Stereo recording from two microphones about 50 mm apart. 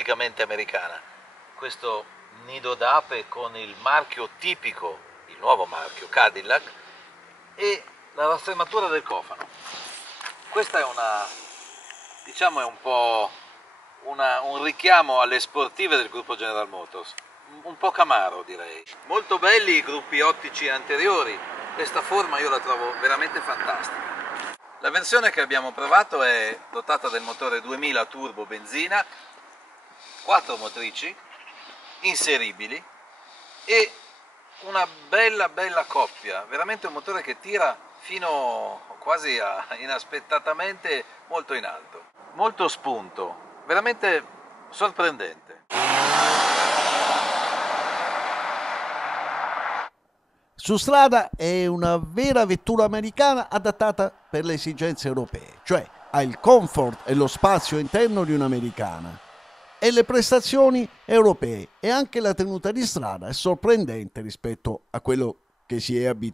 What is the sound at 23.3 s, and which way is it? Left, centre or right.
Speech, left.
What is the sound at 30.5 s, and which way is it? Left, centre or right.
Speech, centre.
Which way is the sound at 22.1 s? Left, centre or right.
Centre.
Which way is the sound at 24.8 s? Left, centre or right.
Centre.